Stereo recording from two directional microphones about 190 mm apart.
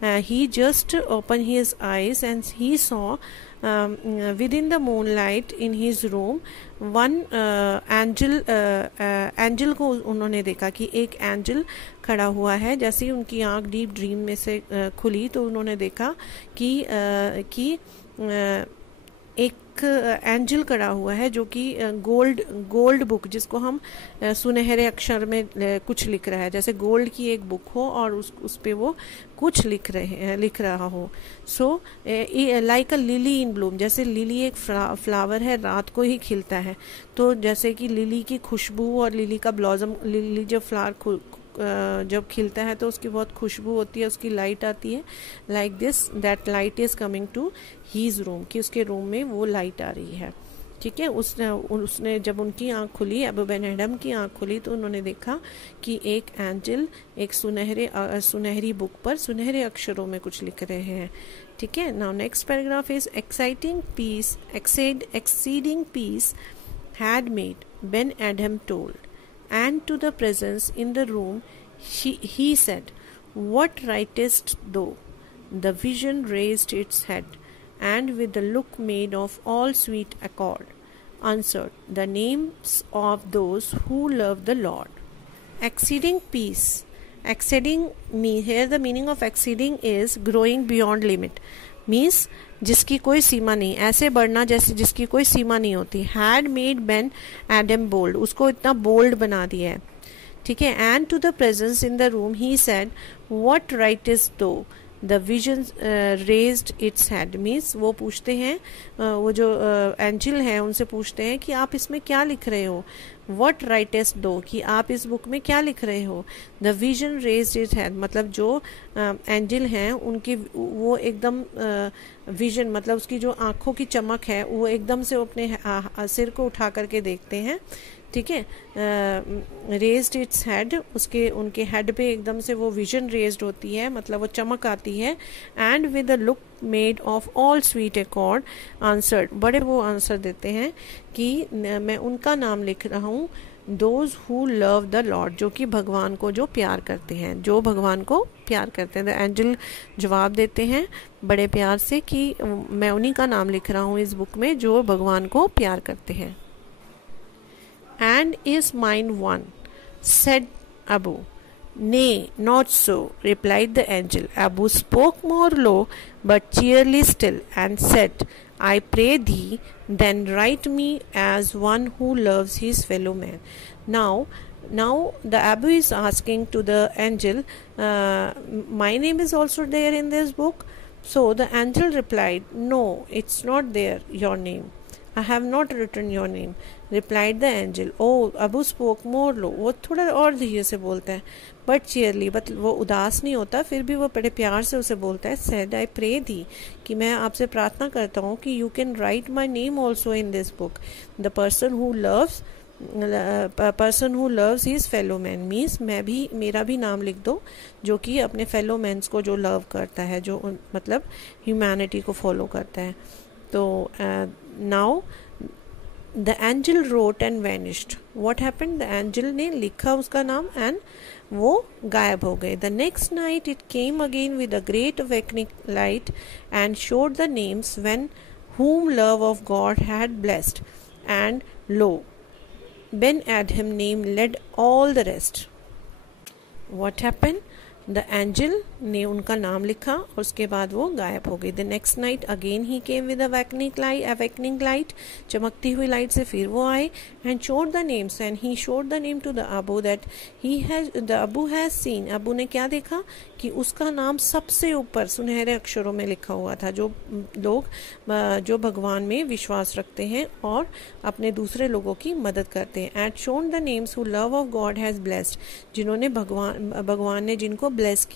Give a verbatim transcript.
uh, he just opened his eyes and he saw um, within the moonlight in his room one uh, angel uh, uh, angel को उन्होंने देखा कि एक angel खड़ा हुआ है। जैसे ही उनकी आंख डीप ड्रीम में से uh, खुली तो उन्होंने देखा कि uh, कि uh, एक एंजल खड़ा हुआ है जो कि गोल्ड गोल्ड बुक, जिसको हम सुनहरे अक्षर में कुछ लिख रहा है, जैसे गोल्ड की एक बुक हो और उस उस पे वो कुछ लिख रहे लिख रहा हो। सो लाइक अ लिली इन ब्लूम, जैसे लिली एक फ्लावर है, रात को ही खिलता है, तो जैसे कि लिली की खुशबू और लिली का ब्लॉसम, लिली जब फ्लावर जब खिलता है तो उसकी बहुत खुशबू होती है, उसकी लाइट आती है। Like this that light is coming to his room, कि उसके रूम में वो लाइट आ रही है। ठीक है, उसने उसने जब उनकी आंख खुली, अबू बेन की आंख खुली, तो उन्होंने देखा कि एक एंजल एक सुनहरे सुनहरी बुक पर सुनहरे अक्षरों में कुछ लिख रहे हैं। ठीक है, now next paragraph is exciting piece accessed exceeding piece had made Ben Adam told, and to the presence in the room she, he said, what writest thou? The vision raised its head, and with the look made of all sweet accord, answered, the names of those who love the Lord. Exceeding peace. Exceeding, me here the meaning of exceeding is growing beyond limit, means जिसकी कोई सीमा नहीं, ऐसे बढ़ना जैसे जिसकी कोई सीमा नहीं होती। Had made Ben Adam bold, उसको इतना बोल्ड बना दिया है। ठीक है, and to the presence in the room he said, what right is दो? The vision raised its head, means वो पूछते हैं, uh, वो जो एंजल uh, है उनसे पूछते हैं कि आप इसमें क्या लिख रहे हो। व्हाट राइटेस्ट दो, कि आप इस बुक में क्या लिख रहे हो। The vision raised its head, मतलब जो एंजल uh, हैं उनकी वो एकदम विजन uh, मतलब उसकी जो आंखों की चमक है वो एकदम से वो अपने uh, सिर को उठा करके देखते हैं। ठीक है, रेज्ड इट्स हेड, उसके उनके हेड पे एकदम से वो विजन रेज्ड होती है, मतलब वो चमक आती है। And with a look made of all sweet accord answered, बड़े वो आंसर देते हैं कि मैं उनका नाम लिख रहा हूँ, those who love the Lord, जो कि भगवान को जो प्यार करते हैं, जो भगवान को प्यार करते हैं। द एंजल जवाब देते हैं बड़े प्यार से कि मैं उन्हीं का नाम लिख रहा हूँ इस बुक में जो भगवान को प्यार करते हैं। And is mine one? said Abu. Nay, not so, replied the angel. Abu spoke more low, but cheerily still, and said, I pray thee, then write me as one who loves his fellow man. Now, now the Abu is asking to the angel, uh, my name is also there in this book? So the angel replied, no, it's not there, your name. I have not written your name, replied the angel. Oh, Abu spoke more low. वो थोड़ा और धीरे से बोलता है, but cheerily, but वो उदास नहीं होता, फिर भी वो बड़े प्यार से उसे बोलता है। Said, I pray thee, कि मैं आपसे प्रार्थना करता हूँ कि you can write my name also in this book. The person who loves, uh, person who loves his fellow man, means मैं भी मेरा भी नाम लिख दो, जो कि अपने fellow men को जो love करता है, जो मतलब humanity को follow करता है। तो uh, now the angel wrote and vanished. What happened? The angel ने लिखा उसका नाम and वो गायब हो गए. The next night it came again with a great awakening light and showed the names when whom love of God had blessed. And lo, Ben Adham name led all the rest. What happened? The angel ने उनका नाम लिखा और उसके बाद वो गायब हो गई. The next night again he came with awakening light, awakening light, चमकती हुई लाइट से फिर वो आए and showed the names and he showed the name to the Abu that he has the Abu has seen. Abu ने क्या देखा कि उसका नाम सबसे ऊपर सुनहरे अक्षरों में लिखा हुआ था. जो लोग जो भगवान में विश्वास रखते हैं और अपने दूसरे लोगों की मदद करते हैं. And shown the names who love of God has blessed, जिन्होंने भगवान भगवान ने जिनको ब्लेस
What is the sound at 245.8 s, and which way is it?
Speech, 35° left (ahead or behind).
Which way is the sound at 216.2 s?
35° left (ahead or behind).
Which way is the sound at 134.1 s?
35° left (ahead or behind).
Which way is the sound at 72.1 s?
40° left (ahead or behind).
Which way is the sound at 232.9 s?
35° left (ahead or behind).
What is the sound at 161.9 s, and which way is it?
A woman's voice, 45° left (ahead or behind).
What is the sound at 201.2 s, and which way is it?
Speech, 30° left (ahead or behind).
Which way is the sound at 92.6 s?
45° left (ahead or behind).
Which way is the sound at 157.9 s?
40° left (ahead or behind).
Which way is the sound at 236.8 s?
40° left (ahead or behind).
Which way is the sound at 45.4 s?
30° left (ahead or behind).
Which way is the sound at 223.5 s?
30° left (ahead or behind).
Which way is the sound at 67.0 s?
40° left (ahead or behind).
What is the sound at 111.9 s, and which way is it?
Speech, 35° left (ahead or behind).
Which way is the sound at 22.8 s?
35° left (ahead or behind).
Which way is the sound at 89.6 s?
45° left (ahead or behind).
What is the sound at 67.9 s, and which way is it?
Speech, 40° left (ahead or behind).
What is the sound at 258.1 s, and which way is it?
Speech, 35° left (ahead or behind).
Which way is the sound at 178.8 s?
35° left (ahead or behind).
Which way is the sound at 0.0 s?
40° left (ahead or behind).